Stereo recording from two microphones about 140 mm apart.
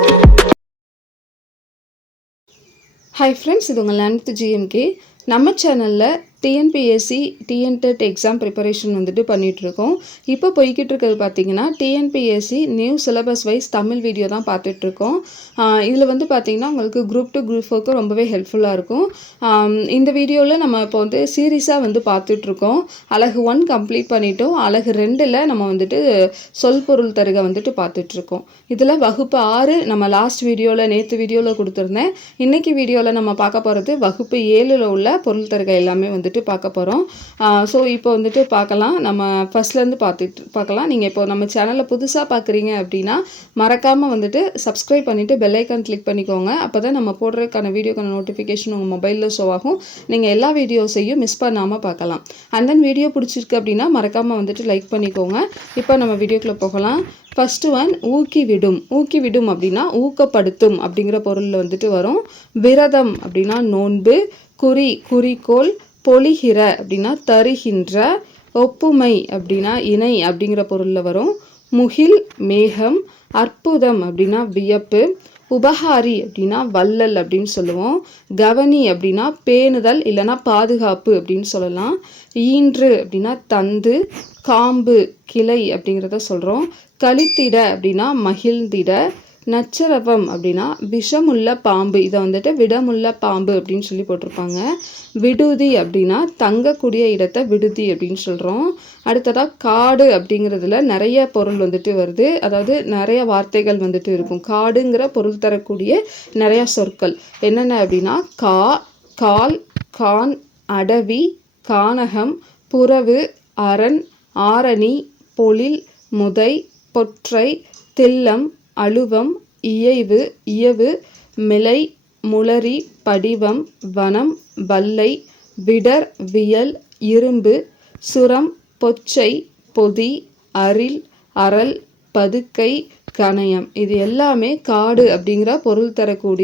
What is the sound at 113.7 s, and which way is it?
Speech, 30° left (ahead or behind).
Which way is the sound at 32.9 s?
35° left (ahead or behind).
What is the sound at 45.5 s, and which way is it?
A woman's voice, 30° left (ahead or behind).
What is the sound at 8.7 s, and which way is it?
Speech, 35° left (ahead or behind).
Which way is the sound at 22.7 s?
35° left (ahead or behind).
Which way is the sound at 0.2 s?
Centre (ahead or behind).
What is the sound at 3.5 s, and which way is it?
Speech, 30° left (ahead or behind).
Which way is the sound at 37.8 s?
30° left (ahead or behind).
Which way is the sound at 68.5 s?
20° left (ahead or behind).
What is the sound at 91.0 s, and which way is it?
Speech, 25° left (ahead or behind).